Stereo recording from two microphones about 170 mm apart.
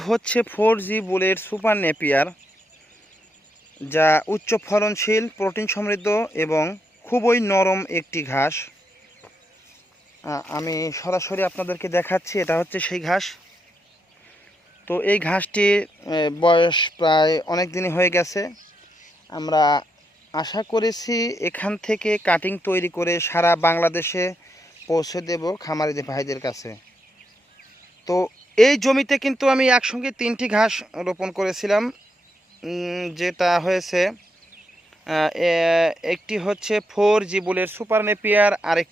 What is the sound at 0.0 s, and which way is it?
Speech, 5° left (ahead or behind).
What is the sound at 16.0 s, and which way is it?
Speech, 25° left (ahead or behind).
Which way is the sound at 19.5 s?
25° left (ahead or behind).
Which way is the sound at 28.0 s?
20° left (ahead or behind).